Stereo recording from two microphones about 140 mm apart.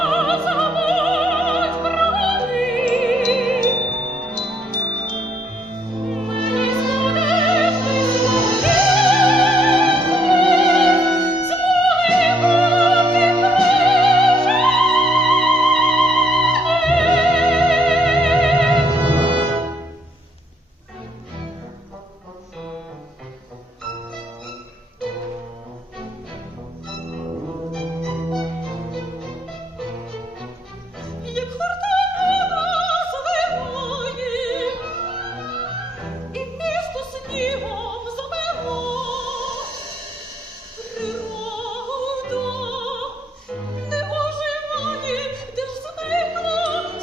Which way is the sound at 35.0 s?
35° right (ahead or behind).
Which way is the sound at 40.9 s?
5° left (ahead or behind).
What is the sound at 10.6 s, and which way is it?
Music, centre (ahead or behind).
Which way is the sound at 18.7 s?
35° right (ahead or behind).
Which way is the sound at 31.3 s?
5° left (ahead or behind).